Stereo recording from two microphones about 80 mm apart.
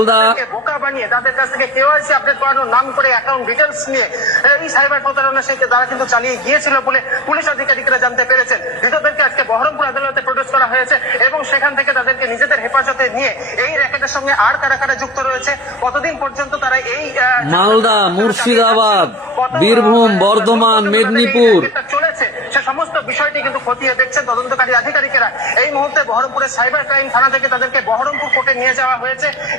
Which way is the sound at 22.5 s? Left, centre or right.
Left.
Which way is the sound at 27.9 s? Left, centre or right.
Left.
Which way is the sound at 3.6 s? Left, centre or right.
Left.